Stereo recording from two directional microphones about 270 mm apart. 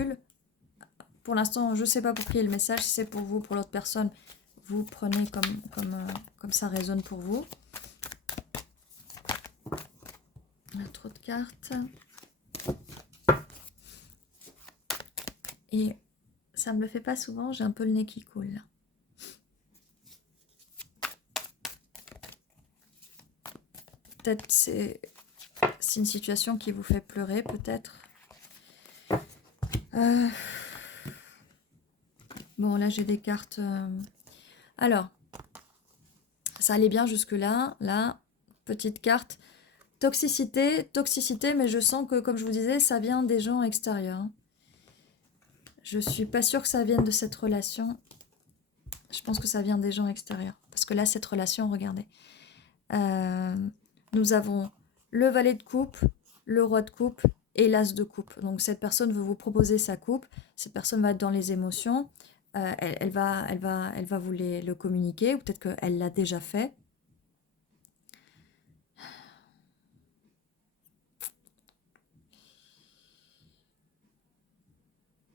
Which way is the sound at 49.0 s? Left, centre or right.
Left.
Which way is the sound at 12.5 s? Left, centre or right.
Left.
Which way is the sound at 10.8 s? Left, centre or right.
Left.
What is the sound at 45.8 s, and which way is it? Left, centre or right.
Speech, left.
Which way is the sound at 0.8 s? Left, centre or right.
Left.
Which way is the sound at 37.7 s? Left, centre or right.
Left.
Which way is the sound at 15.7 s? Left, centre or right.
Left.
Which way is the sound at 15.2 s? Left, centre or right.
Centre.